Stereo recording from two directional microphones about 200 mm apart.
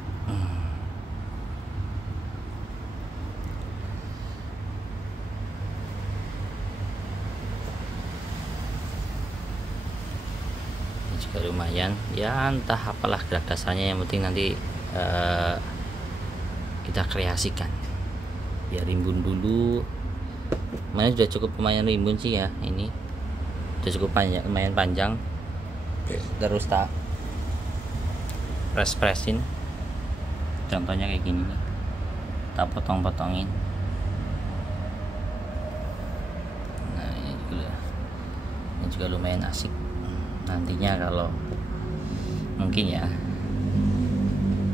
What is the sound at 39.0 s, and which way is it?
Speech, 20° right (ahead or behind).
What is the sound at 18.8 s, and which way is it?
Speech, 10° right (ahead or behind).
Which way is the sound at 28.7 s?
5° left (ahead or behind).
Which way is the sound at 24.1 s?
15° right (ahead or behind).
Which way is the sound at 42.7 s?
5° right (ahead or behind).